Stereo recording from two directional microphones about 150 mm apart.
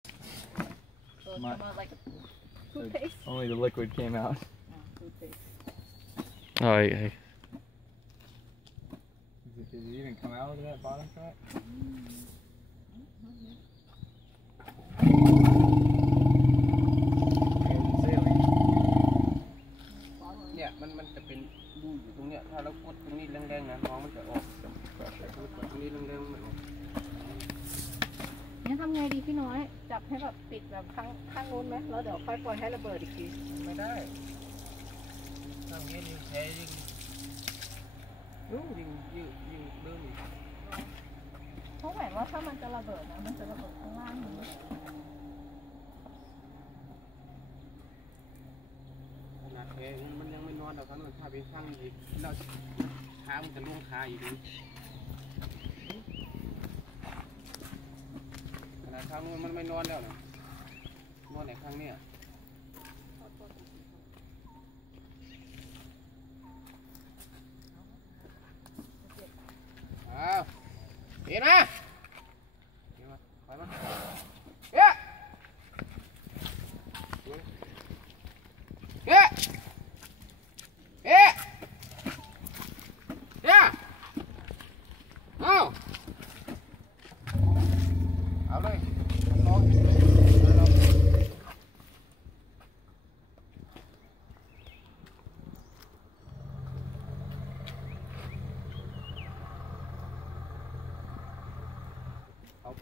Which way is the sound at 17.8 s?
10° right (ahead or behind).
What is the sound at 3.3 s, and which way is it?
Speech, 20° left (ahead or behind).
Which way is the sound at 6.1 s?
5° right (ahead or behind).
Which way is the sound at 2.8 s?
Centre (ahead or behind).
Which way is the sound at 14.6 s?
15° right (ahead or behind).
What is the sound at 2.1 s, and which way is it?
Speech, 25° left (ahead or behind).